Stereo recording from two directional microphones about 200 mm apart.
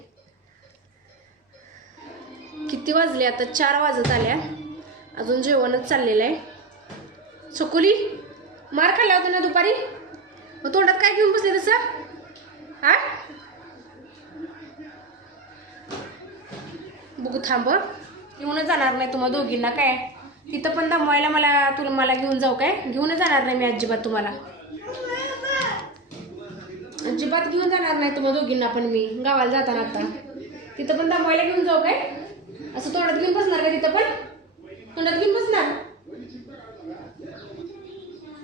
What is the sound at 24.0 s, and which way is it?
A woman's voice, 10° left (ahead or behind).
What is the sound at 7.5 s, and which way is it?
A woman's voice, 40° right (ahead or behind).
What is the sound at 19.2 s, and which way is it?
A woman's voice, 5° right (ahead or behind).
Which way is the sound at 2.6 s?
45° right (ahead or behind).